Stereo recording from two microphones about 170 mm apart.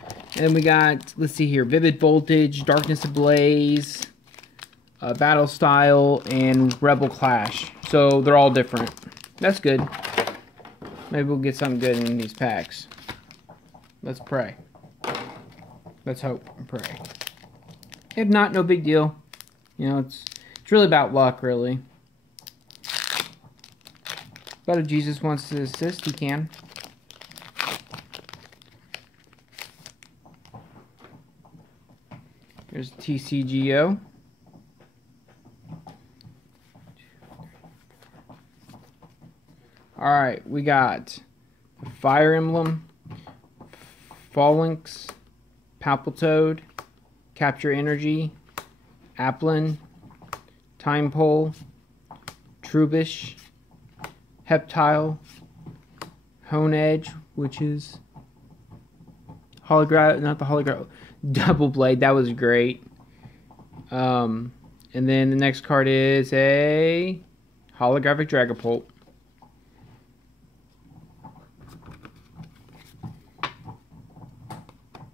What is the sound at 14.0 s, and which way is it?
Speech, centre (ahead or behind).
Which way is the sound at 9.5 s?
10° left (ahead or behind).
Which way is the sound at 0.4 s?
40° left (ahead or behind).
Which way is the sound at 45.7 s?
10° left (ahead or behind).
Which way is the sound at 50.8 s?
10° left (ahead or behind).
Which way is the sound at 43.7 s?
10° left (ahead or behind).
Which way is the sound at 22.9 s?
5° left (ahead or behind).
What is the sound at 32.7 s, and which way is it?
Speech, centre (ahead or behind).